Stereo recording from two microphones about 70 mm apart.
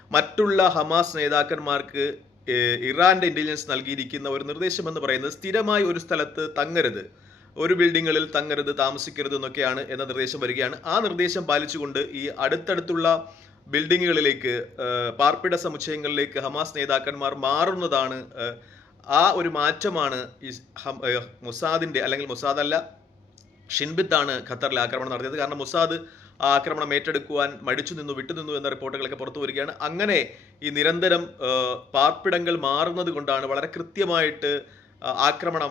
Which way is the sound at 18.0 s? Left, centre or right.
Right.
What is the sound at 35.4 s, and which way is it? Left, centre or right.
Speech, centre.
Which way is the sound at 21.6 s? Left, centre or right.
Right.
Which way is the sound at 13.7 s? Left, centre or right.
Right.